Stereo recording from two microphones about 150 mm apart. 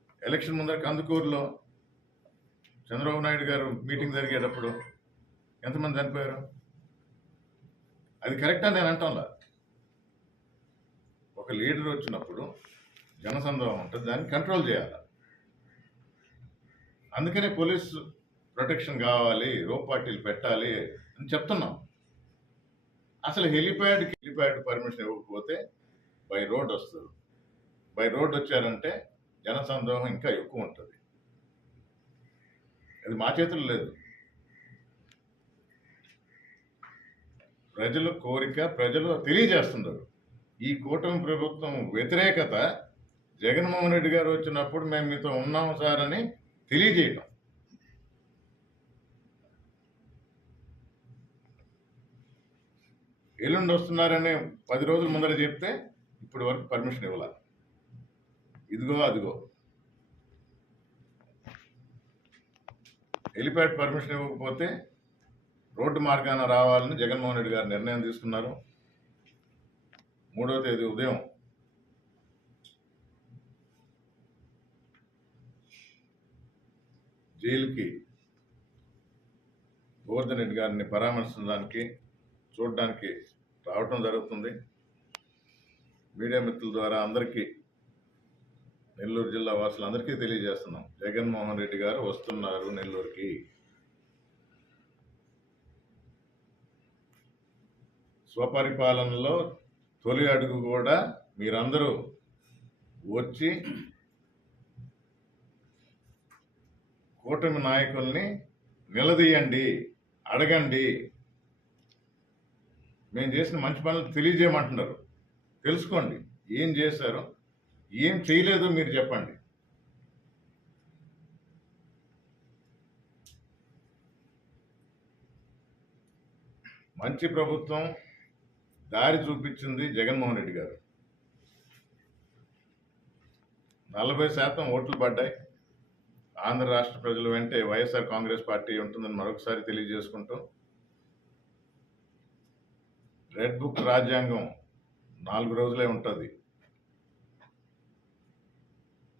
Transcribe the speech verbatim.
Election ముందర కందుకూరులో చంద్రబాబు నాయుడు గారు meeting జరిగేటప్పుడు ఎంతమంది చనిపోయారు? అది కరెక్టా నేను అంటాంలా. ఒక లీడర్ వచ్చినప్పుడు జనసంద్రహం ఉంటుంది, దాన్ని కంట్రోల్ చేయాలి. అందుకనే పోలీసు ప్రొటెక్షన్ కావాలి, రోప్ పార్టీలు పెట్టాలి అని చెప్తున్నాం. అసలు హెలిప్యాడ్కి హెలిప్యాడ్ పర్మిషన్ ఇవ్వకపోతే బై రోడ్ వస్తుంది. బై రోడ్ వచ్చారంటే జనసంద్రహం ఇంకా ఎక్కువ ఉంటుంది. అది మా చేతుల్లో లేదు. ప్రజల కోరిక ప్రజలు తెలియజేస్తున్నారు. ఈ కూటమి ప్రభుత్వం వ్యతిరేకత జగన్మోహన్ రెడ్డి గారు వచ్చినప్పుడు మేము మీతో ఉన్నాం సార్ అని తెలియజేయటం. ఎల్లుండి వస్తున్నారని పది రోజుల ముందర చెప్తే ఇప్పటి వరకు పర్మిషన్ ఇవ్వాలి. ఇదిగో అదిగో హెలిప్యాడ్ పర్మిషన్ ఇవ్వకపోతే రోడ్డు మార్గాన రావాలని జగన్మోహన్ రెడ్డి గారు నిర్ణయం తీసుకున్నారు. మూడవ తేదీ ఉదయం జైలుకి గోవర్ధన్ రెడ్డి గారిని పరామర్శించడానికి చూడడానికి రావటం జరుగుతుంది. మీడియా మిత్రుల ద్వారా అందరికీ, నెల్లూరు జిల్లా వాసులందరికీ తెలియజేస్తున్నాం, జగన్మోహన్ రెడ్డి గారు వస్తున్నారు నెల్లూరుకి. స్వపరిపాలనలో తొలి అడుగు కూడా మీరందరూ వచ్చి కూటమి నాయకుల్ని నిలదీయండి, అడగండి. మేము చేసిన మంచి పనులు తెలియజేయమంటున్నారు. తెలుసుకోండి, ఏం చేశారో ఏం చేయలేదో మీరు చెప్పండి. మంచి ప్రభుత్వం దారి చూపించింది జగన్మోహన్ రెడ్డి గారు. నలభై శాతం ఓట్లు పడ్డాయి. ఆంధ్ర రాష్ట్ర ప్రజల వెంటే వైఎస్ఆర్ కాంగ్రెస్ పార్టీ ఉంటుందని మరొకసారి తెలియజేసుకుంటూ, రెడ్ బుక్ రాజ్యాంగం నాలుగు రోజులే ఉంటుంది.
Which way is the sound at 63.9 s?
5° right (ahead or behind).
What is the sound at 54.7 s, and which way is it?
A man's voice, 10° right (ahead or behind).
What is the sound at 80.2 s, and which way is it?
Speech, 5° right (ahead or behind).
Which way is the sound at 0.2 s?
5° right (ahead or behind).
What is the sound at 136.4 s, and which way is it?
A man's voice, 10° right (ahead or behind).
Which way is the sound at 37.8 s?
5° right (ahead or behind).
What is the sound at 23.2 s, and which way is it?
A man's voice, 5° right (ahead or behind).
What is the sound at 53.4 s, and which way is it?
A man's voice, 55° right (ahead or behind).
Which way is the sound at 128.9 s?
10° right (ahead or behind).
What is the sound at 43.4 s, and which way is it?
A man's voice, 5° right (ahead or behind).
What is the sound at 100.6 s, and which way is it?
Speech, 5° right (ahead or behind).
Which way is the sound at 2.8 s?
5° right (ahead or behind).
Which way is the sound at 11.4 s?
10° right (ahead or behind).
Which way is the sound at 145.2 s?
10° right (ahead or behind).